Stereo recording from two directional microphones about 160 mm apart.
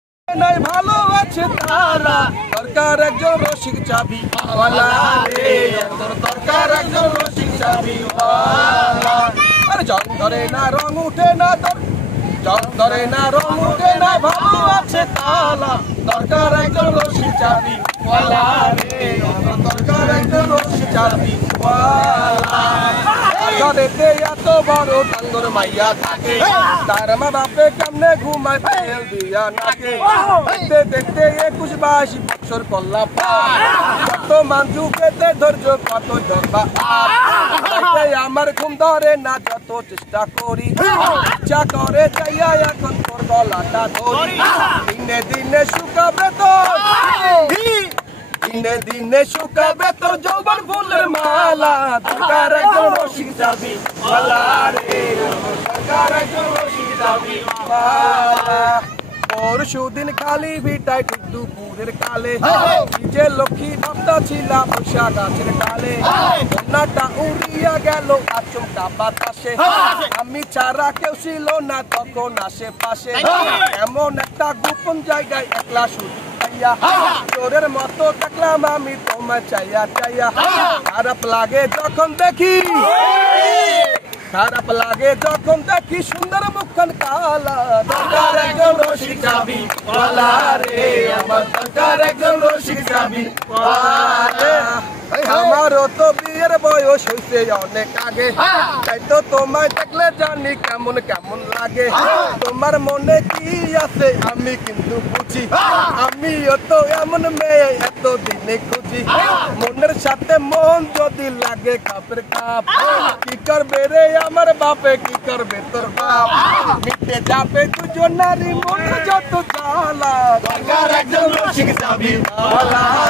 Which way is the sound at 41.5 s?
5° right (ahead or behind).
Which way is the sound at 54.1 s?
5° left (ahead or behind).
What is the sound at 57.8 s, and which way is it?
Speech, 5° left (ahead or behind).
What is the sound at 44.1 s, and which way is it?
Speech, centre (ahead or behind).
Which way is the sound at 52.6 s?
20° right (ahead or behind).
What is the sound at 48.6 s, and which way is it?
Speech, 5° right (ahead or behind).